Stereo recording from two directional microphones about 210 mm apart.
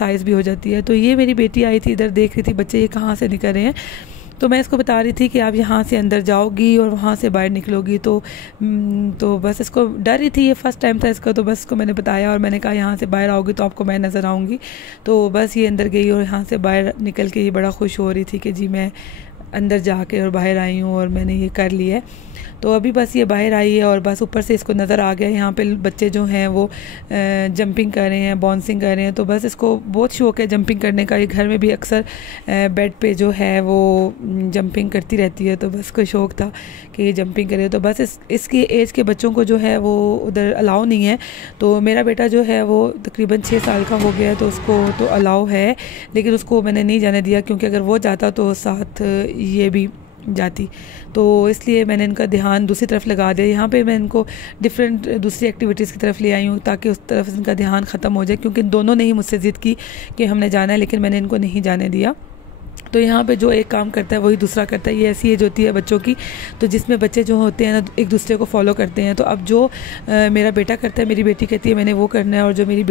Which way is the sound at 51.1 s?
40° left (ahead or behind).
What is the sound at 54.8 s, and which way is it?
Speech, 40° left (ahead or behind).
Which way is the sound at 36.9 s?
40° left (ahead or behind).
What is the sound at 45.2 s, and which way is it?
Speech, 40° left (ahead or behind).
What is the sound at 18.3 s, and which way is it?
Speech, 45° left (ahead or behind).